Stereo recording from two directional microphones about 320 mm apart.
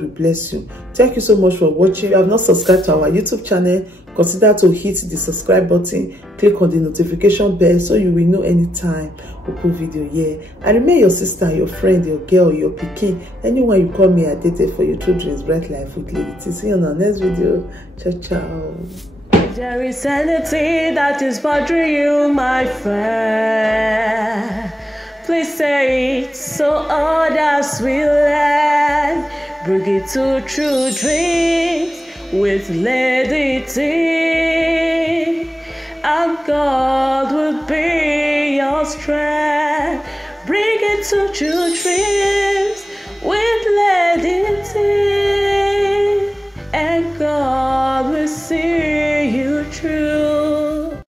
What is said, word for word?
bless you. Thank you so much for watching. If you have not subscribed to our YouTube channel, consider to hit the subscribe button, click on the notification bell so you will know anytime we put video here. And remain your sister, your friend, your girl, your pikin, anyone you call me addicted for your children's bright life with Lady. See you on our next video. Ciao, ciao. There is anything that is bothering you, my friend, please say it so others will learn. Bring it to True Dreams with Lady T, and God will be your strength. Bring it to True Dreams with Lady T, and God will see you true.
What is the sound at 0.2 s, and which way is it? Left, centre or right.
Speech, centre.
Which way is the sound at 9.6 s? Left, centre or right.
Centre.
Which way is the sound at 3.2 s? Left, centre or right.
Centre.